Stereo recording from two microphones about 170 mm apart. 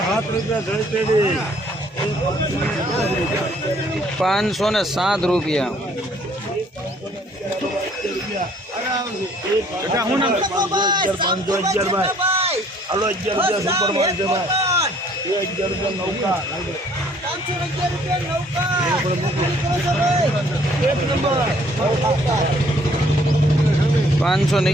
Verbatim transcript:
સાત રૂપિયા જળપેડી પાંચસો ને સાત રૂપિયા. પાંચસો અગિયાર ભાઈ હાલો અગિયાર રૂપિયા સુપર માલ છે ભાઈ. એ અગિયાર રૂપિયા નૌકા પાંચસો ને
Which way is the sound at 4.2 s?
Centre (ahead or behind).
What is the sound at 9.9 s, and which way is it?
A man's voice, 25° right (ahead or behind).